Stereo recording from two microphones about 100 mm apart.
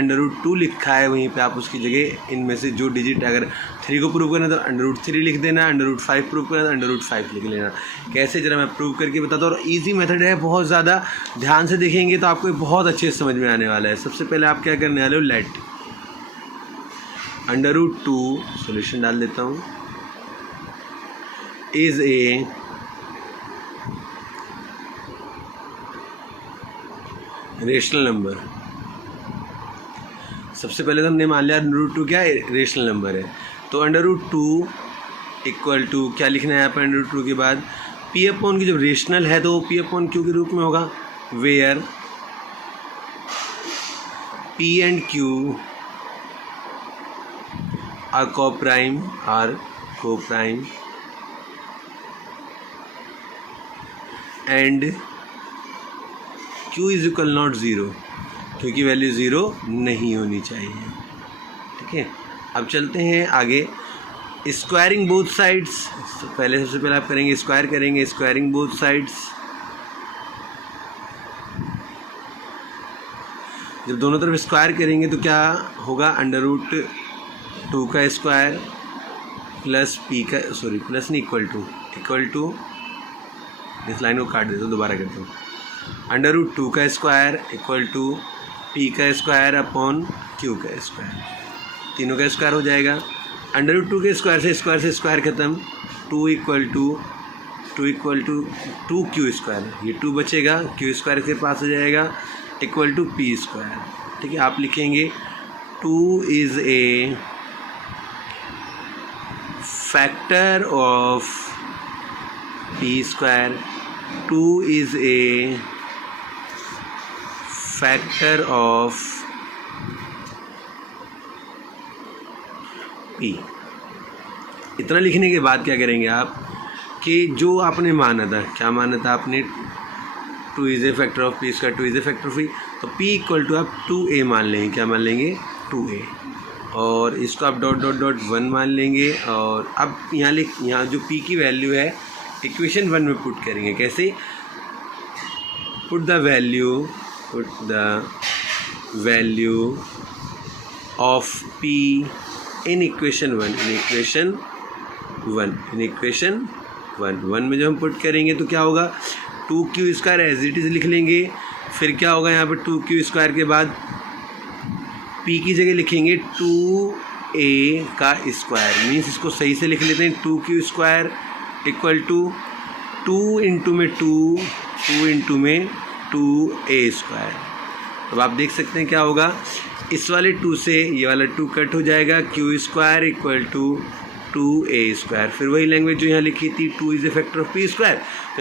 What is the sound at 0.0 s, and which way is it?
Speech, 30° right (ahead or behind).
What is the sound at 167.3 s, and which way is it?
Speech, 20° right (ahead or behind).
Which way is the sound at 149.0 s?
20° right (ahead or behind).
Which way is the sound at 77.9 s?
25° right (ahead or behind).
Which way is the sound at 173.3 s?
25° right (ahead or behind).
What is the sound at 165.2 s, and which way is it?
Speech, 20° right (ahead or behind).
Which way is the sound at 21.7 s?
30° right (ahead or behind).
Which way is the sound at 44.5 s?
25° right (ahead or behind).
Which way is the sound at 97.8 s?
30° right (ahead or behind).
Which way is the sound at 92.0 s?
25° right (ahead or behind).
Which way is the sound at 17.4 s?
30° right (ahead or behind).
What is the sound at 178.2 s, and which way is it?
Speech, 25° right (ahead or behind).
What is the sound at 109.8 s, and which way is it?
Speech, 25° right (ahead or behind).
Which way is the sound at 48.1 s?
25° right (ahead or behind).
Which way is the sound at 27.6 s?
25° right (ahead or behind).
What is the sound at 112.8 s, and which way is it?
Speech, 25° right (ahead or behind).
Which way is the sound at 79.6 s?
25° right (ahead or behind).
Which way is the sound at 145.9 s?
20° right (ahead or behind).